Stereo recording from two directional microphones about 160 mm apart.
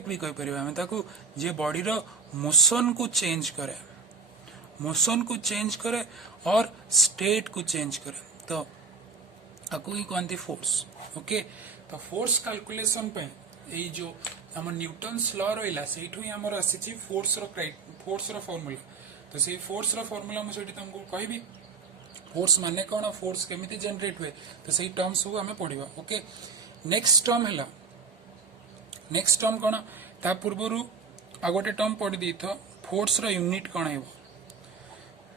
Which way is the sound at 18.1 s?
10° right (ahead or behind).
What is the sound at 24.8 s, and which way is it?
Speech, 35° right (ahead or behind).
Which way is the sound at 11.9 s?
10° right (ahead or behind).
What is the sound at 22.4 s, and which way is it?
Speech, 25° right (ahead or behind).